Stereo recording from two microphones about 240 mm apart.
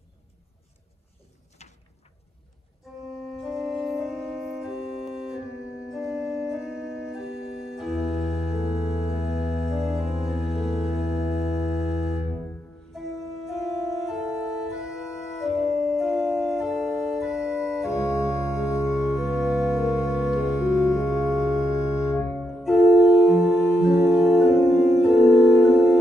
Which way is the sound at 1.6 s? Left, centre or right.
Left.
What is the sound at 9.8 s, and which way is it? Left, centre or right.
Music, centre.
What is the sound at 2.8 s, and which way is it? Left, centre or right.
Organ, centre.